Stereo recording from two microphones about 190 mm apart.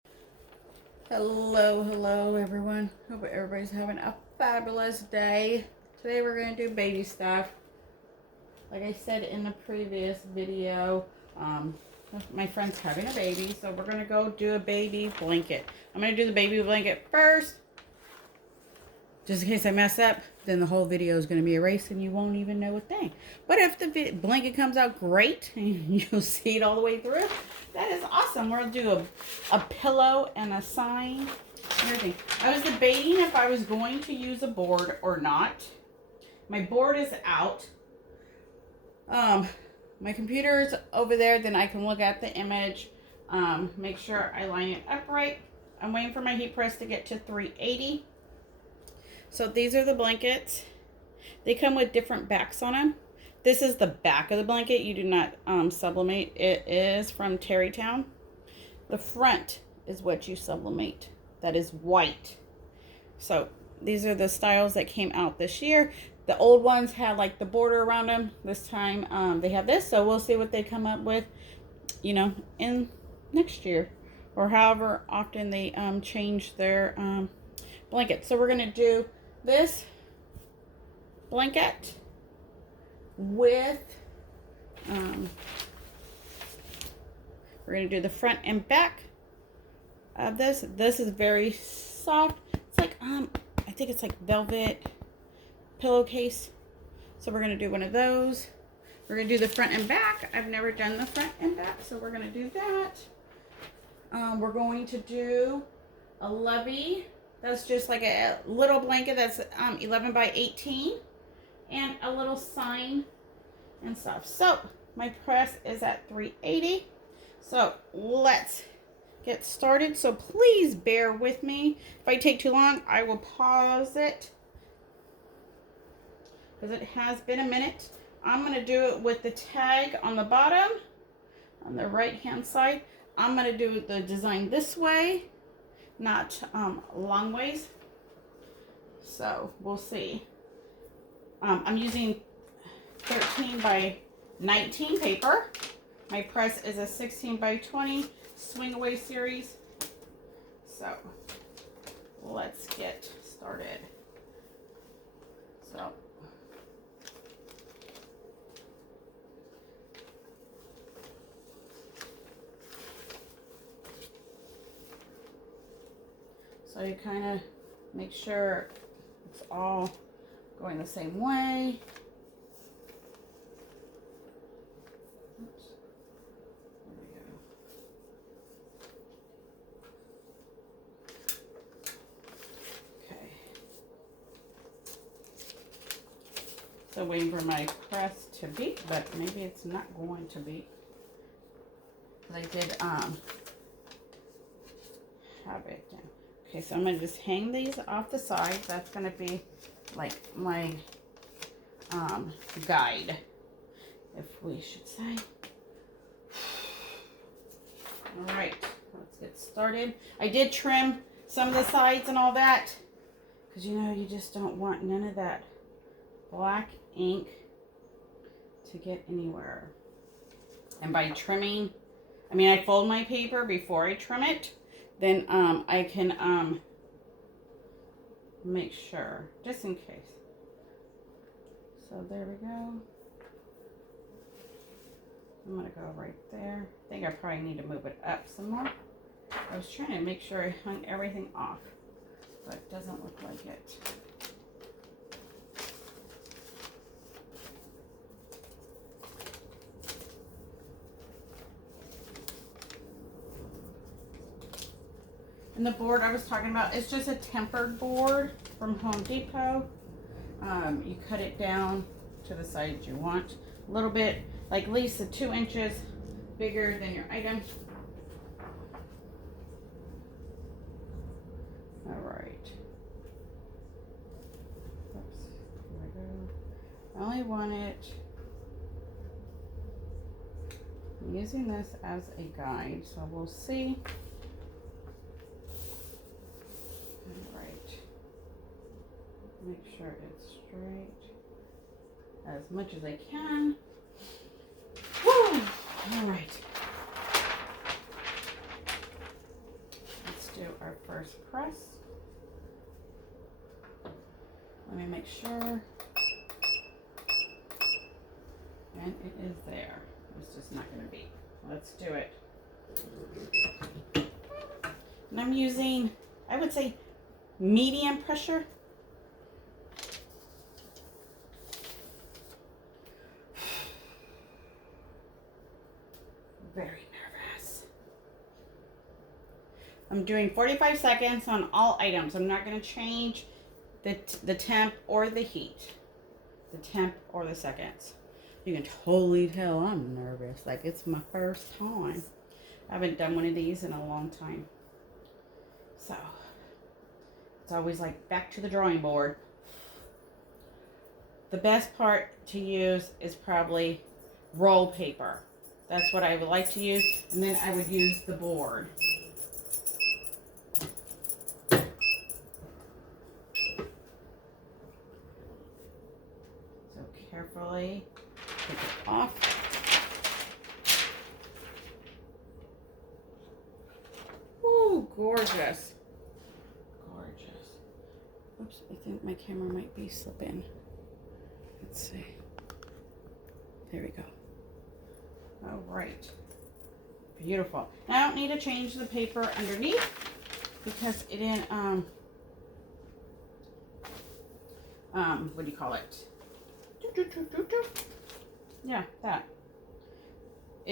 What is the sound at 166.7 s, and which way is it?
A woman's voice, 25° right (ahead or behind).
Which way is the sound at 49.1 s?
55° right (ahead or behind).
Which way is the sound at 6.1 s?
55° right (ahead or behind).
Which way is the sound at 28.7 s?
35° right (ahead or behind).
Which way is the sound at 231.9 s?
25° right (ahead or behind).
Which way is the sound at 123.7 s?
50° right (ahead or behind).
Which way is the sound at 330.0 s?
50° right (ahead or behind).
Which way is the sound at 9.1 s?
40° right (ahead or behind).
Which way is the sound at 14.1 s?
55° right (ahead or behind).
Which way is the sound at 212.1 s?
30° right (ahead or behind).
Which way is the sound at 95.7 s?
35° right (ahead or behind).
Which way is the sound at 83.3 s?
45° right (ahead or behind).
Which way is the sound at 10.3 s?
50° right (ahead or behind).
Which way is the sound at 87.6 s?
45° right (ahead or behind).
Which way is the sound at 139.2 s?
25° right (ahead or behind).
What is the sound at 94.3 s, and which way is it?
A woman's voice, 35° right (ahead or behind).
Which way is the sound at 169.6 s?
25° right (ahead or behind).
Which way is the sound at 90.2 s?
40° right (ahead or behind).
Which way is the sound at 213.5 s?
25° right (ahead or behind).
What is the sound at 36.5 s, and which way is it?
Speech, 35° right (ahead or behind).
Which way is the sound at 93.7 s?
40° right (ahead or behind).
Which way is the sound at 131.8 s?
50° right (ahead or behind).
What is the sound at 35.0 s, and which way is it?
Speech, 30° right (ahead or behind).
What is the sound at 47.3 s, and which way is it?
A woman's voice, 35° right (ahead or behind).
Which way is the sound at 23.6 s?
55° right (ahead or behind).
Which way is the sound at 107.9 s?
55° right (ahead or behind).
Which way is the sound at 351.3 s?
40° right (ahead or behind).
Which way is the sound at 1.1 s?
55° right (ahead or behind).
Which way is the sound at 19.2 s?
50° right (ahead or behind).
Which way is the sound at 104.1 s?
55° right (ahead or behind).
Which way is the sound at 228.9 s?
30° right (ahead or behind).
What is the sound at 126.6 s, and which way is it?
A woman's voice, 55° right (ahead or behind).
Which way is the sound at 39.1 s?
55° right (ahead or behind).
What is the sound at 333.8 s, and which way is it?
Speech, 50° right (ahead or behind).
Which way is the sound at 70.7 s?
30° right (ahead or behind).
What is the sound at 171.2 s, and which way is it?
A woman's voice, 20° right (ahead or behind).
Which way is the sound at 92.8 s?
35° right (ahead or behind).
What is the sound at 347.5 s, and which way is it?
Speech, 40° right (ahead or behind).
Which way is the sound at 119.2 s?
50° right (ahead or behind).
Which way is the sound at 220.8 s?
30° right (ahead or behind).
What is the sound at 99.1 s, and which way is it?
Speech, 60° right (ahead or behind).